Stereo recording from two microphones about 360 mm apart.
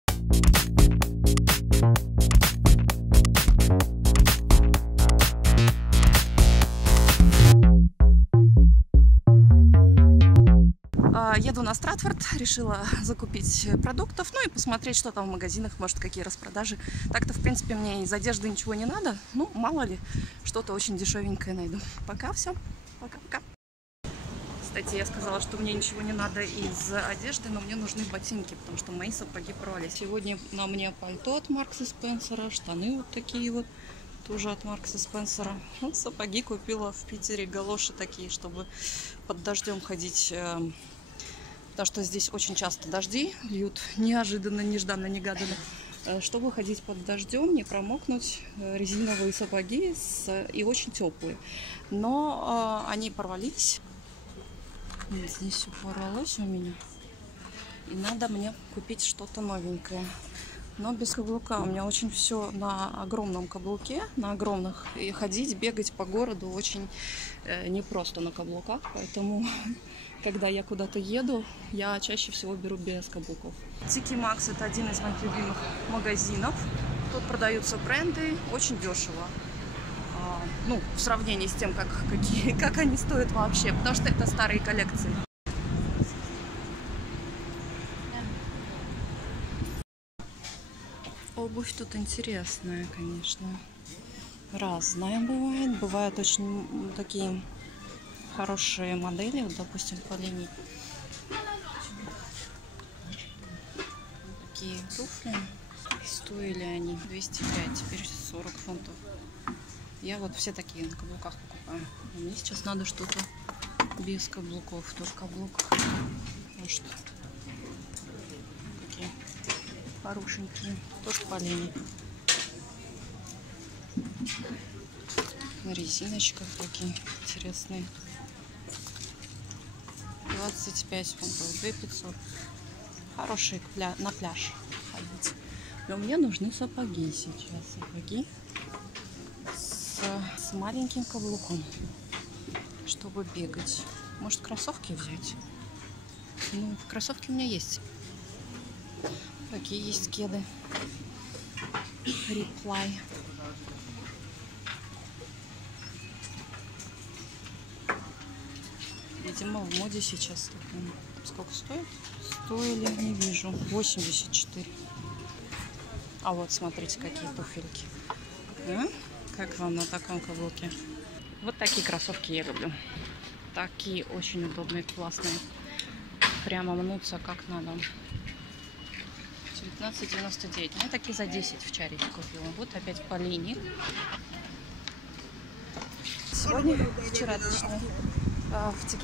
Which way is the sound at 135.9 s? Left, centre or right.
Centre.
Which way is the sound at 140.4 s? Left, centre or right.
Centre.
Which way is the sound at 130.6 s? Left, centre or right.
Centre.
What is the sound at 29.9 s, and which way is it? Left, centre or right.
Speech, centre.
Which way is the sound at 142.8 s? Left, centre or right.
Centre.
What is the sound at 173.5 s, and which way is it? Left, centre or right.
Speech, centre.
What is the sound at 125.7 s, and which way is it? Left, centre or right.
Speech, centre.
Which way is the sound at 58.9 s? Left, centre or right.
Centre.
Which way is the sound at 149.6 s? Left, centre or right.
Centre.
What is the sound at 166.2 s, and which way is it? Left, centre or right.
Speech, centre.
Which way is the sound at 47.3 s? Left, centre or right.
Right.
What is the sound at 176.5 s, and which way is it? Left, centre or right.
Speech, centre.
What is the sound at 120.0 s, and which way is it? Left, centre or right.
Speech, centre.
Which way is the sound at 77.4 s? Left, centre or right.
Centre.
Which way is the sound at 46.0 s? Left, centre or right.
Right.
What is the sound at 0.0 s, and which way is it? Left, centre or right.
Music, centre.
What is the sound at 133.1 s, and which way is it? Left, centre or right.
Speech, centre.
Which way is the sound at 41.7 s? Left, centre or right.
Centre.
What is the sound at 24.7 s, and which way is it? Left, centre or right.
Speech, centre.